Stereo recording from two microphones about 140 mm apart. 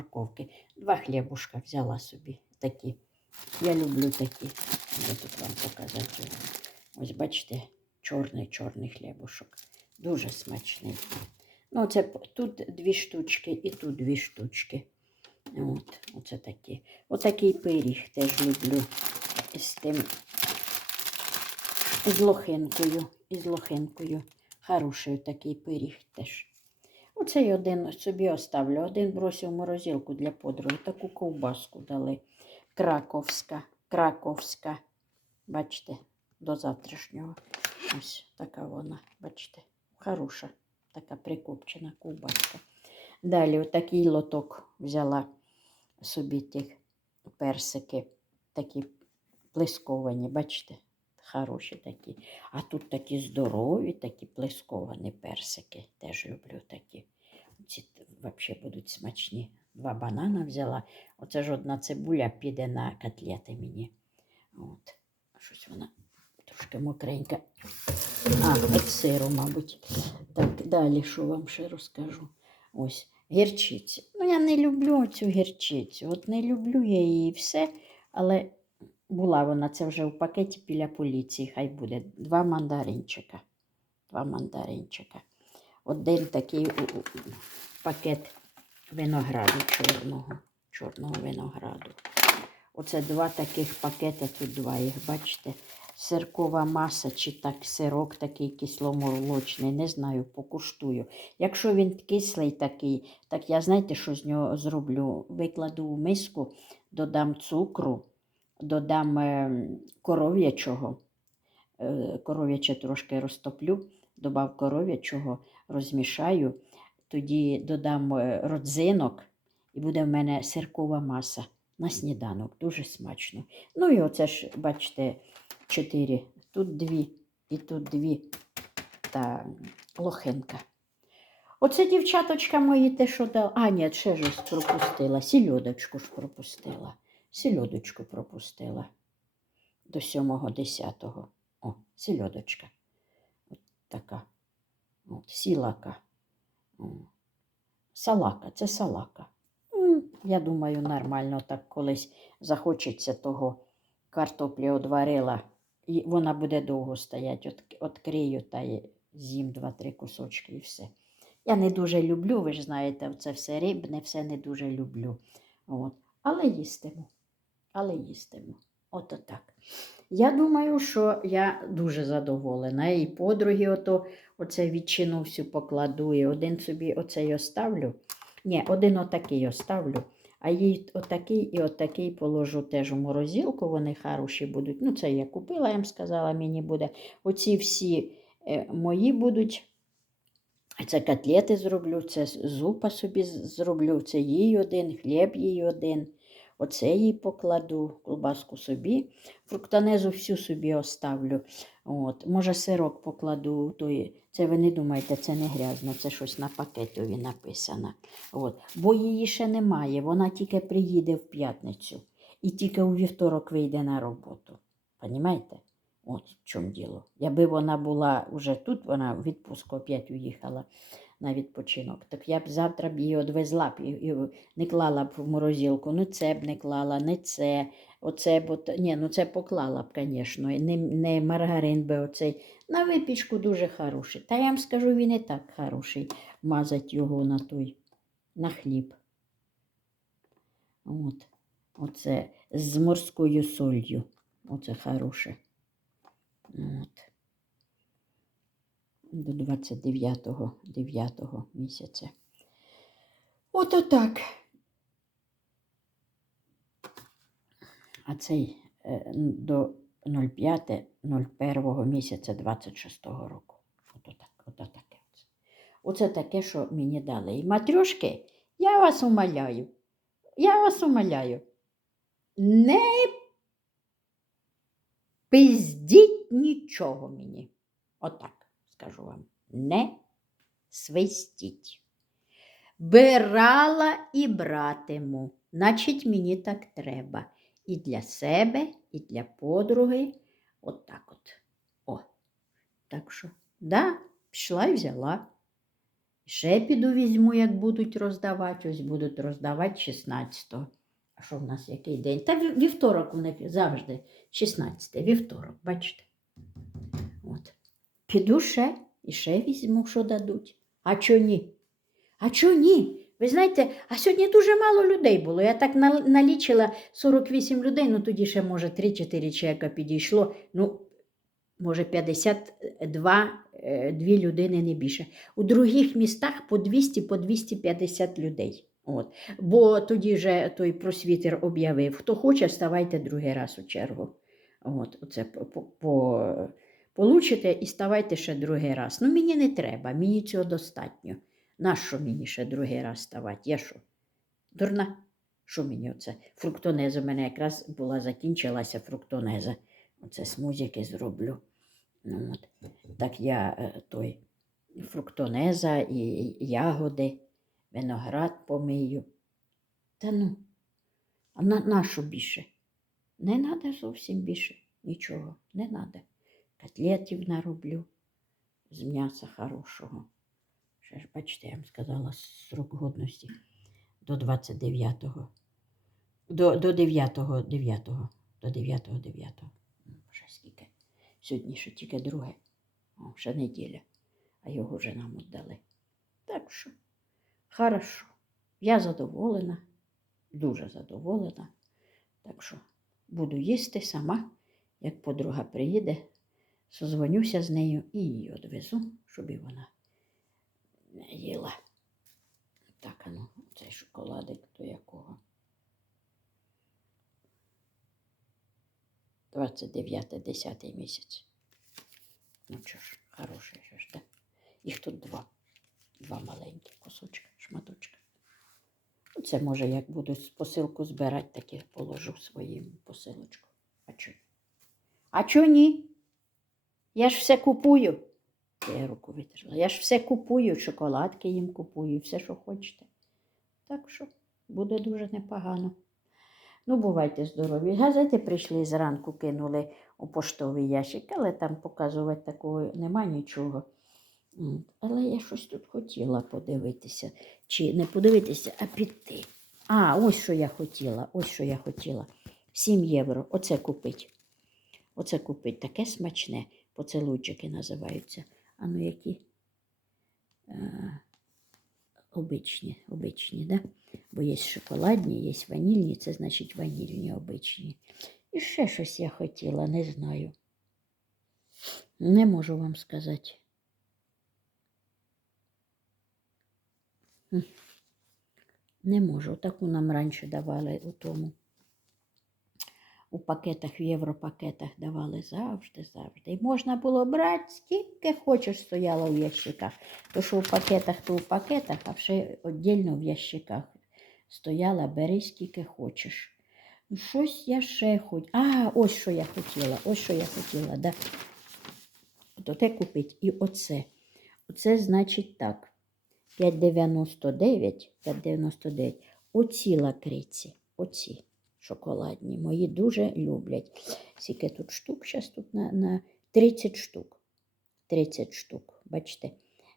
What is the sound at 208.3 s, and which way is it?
Speech, 20° right (ahead or behind).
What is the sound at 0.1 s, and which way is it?
Speech, centre (ahead or behind).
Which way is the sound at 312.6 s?
20° right (ahead or behind).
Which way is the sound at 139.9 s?
5° right (ahead or behind).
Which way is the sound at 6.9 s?
10° right (ahead or behind).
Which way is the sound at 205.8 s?
10° right (ahead or behind).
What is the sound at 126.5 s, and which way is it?
Speech, 10° right (ahead or behind).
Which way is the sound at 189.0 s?
5° left (ahead or behind).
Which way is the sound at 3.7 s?
15° right (ahead or behind).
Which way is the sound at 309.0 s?
40° right (ahead or behind).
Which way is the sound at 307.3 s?
10° right (ahead or behind).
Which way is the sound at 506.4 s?
10° right (ahead or behind).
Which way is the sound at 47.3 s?
Centre (ahead or behind).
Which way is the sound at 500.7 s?
35° right (ahead or behind).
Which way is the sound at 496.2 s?
40° right (ahead or behind).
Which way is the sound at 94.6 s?
15° right (ahead or behind).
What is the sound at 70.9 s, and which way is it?
Speech, 40° right (ahead or behind).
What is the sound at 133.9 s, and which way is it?
Speech, 25° right (ahead or behind).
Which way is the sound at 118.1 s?
5° right (ahead or behind).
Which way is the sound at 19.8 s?
15° right (ahead or behind).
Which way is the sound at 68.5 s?
25° right (ahead or behind).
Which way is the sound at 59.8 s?
5° right (ahead or behind).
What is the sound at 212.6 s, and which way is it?
Speech, 20° right (ahead or behind).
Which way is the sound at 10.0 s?
20° right (ahead or behind).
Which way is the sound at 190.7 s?
5° right (ahead or behind).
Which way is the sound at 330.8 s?
5° right (ahead or behind).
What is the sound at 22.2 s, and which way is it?
Speech, 20° right (ahead or behind).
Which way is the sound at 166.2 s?
20° right (ahead or behind).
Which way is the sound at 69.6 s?
40° right (ahead or behind).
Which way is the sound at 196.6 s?
Centre (ahead or behind).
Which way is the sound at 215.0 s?
20° right (ahead or behind).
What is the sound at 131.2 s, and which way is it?
Speech, 15° right (ahead or behind).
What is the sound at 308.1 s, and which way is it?
Speech, 15° right (ahead or behind).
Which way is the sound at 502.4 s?
20° right (ahead or behind).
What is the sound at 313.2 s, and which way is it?
Speech, 5° right (ahead or behind).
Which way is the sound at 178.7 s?
15° right (ahead or behind).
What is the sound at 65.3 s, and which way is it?
Speech, 30° right (ahead or behind).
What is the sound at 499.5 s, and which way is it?
Speech, 45° right (ahead or behind).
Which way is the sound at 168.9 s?
25° right (ahead or behind).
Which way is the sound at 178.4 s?
10° right (ahead or behind).